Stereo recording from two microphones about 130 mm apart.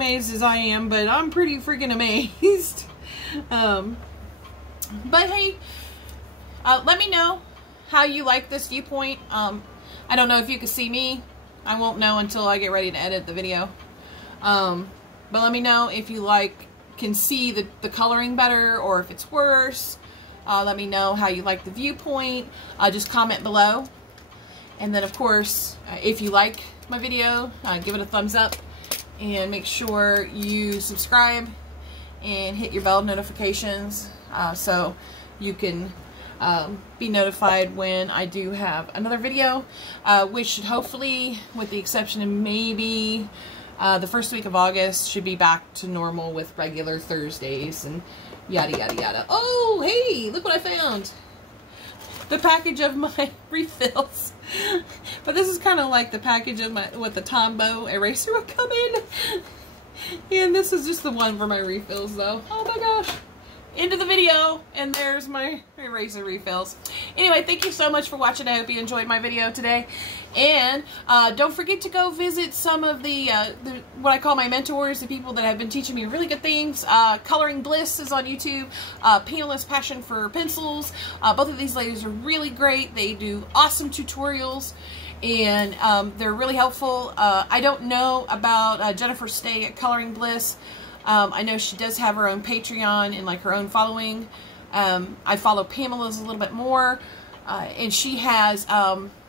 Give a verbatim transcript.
amazed as I am, but I'm pretty freaking amazed. um, but hey, uh, let me know how you like this viewpoint. Um, I don't know if you can see me. I won't know until I get ready to edit the video. Um, but let me know if you like can see the, the coloring better or if it's worse. Uh, let me know how you like the viewpoint. Uh, just comment below. And then of course, uh, if you like my video, uh, give it a thumbs up and make sure you subscribe and hit your bell notifications uh, so you can Um, be notified when I do have another video, uh, which should hopefully, with the exception of maybe uh, the first week of August, should be back to normal with regular Thursdays and yada yada yada. Oh, hey, look what I found. The package of my refills. But this is kind of like the package of my, what the Tombow eraser will come in. And this is just the one for my refills though. Oh my gosh. Into the video, and there's my eraser refills. Anyway, thank you so much for watching. I hope you enjoyed my video today, and uh, don't forget to go visit some of the, uh, the what I call my mentors, the people that have been teaching me really good things. Uh, Coloring Bliss is on YouTube. Uh, Painterless Passion for Pencils. Uh, both of these ladies are really great. They do awesome tutorials, and um, they're really helpful. Uh, I don't know about uh, Jennifer Stay at Coloring Bliss. Um, I know she does have her own Patreon and like her own following. Um, I follow Pamela's a little bit more, uh, and she has um,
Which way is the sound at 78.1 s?
25° left (ahead or behind).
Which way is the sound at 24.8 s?
35° left (ahead or behind).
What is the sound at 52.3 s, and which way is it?
Speech, 35° left (ahead or behind).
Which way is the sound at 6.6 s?
35° left (ahead or behind).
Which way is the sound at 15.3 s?
40° left (ahead or behind).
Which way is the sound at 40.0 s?
40° left (ahead or behind).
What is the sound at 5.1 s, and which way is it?
A woman's voice, 35° left (ahead or behind).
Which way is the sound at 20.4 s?
40° left (ahead or behind).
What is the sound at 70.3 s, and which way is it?
Speech, 40° left (ahead or behind).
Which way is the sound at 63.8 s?
40° left (ahead or behind).